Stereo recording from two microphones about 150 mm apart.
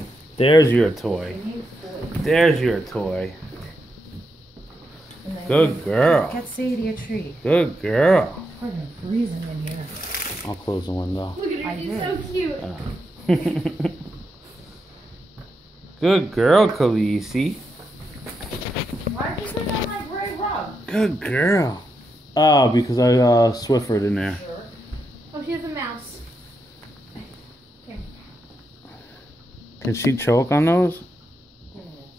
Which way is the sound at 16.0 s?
Centre (ahead or behind).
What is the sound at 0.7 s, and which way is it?
Speech, centre (ahead or behind).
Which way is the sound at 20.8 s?
5° left (ahead or behind).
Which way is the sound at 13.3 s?
Centre (ahead or behind).